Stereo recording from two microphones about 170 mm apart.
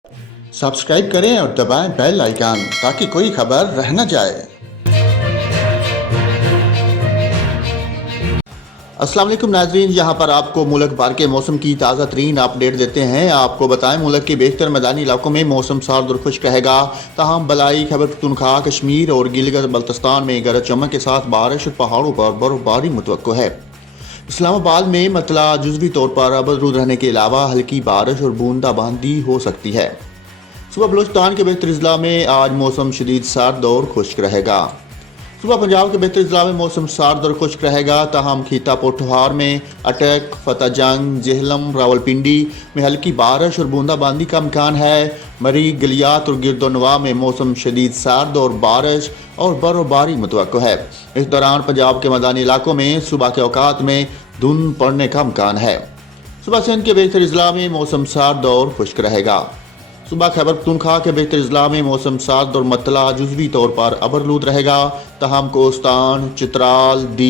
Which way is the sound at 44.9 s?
35° left (ahead or behind).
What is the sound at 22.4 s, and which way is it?
A man's voice, 40° left (ahead or behind).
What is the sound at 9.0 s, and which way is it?
A man's voice, 30° left (ahead or behind).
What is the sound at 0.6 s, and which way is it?
A man's voice, 30° left (ahead or behind).